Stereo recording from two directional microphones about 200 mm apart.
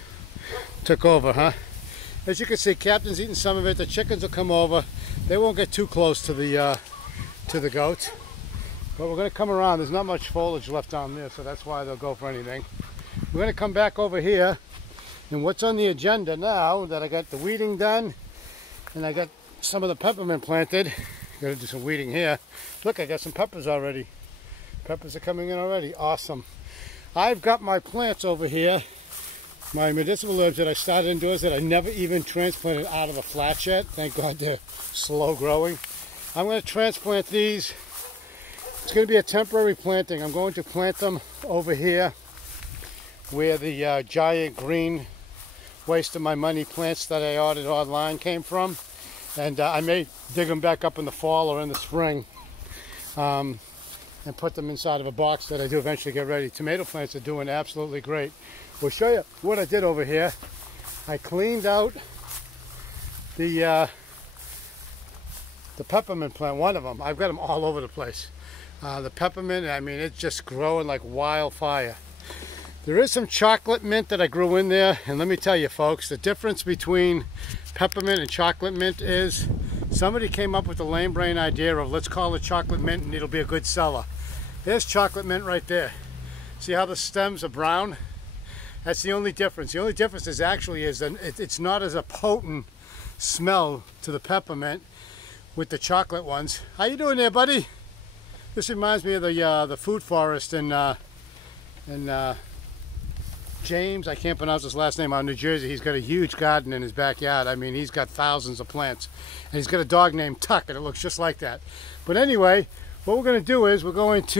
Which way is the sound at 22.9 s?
5° right (ahead or behind).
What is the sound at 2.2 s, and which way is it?
Speech, 15° left (ahead or behind).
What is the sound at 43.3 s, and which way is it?
Speech, 10° left (ahead or behind).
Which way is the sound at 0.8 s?
70° left (ahead or behind).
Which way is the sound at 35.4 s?
10° left (ahead or behind).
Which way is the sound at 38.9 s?
20° right (ahead or behind).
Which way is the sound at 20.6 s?
5° right (ahead or behind).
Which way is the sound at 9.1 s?
10° left (ahead or behind).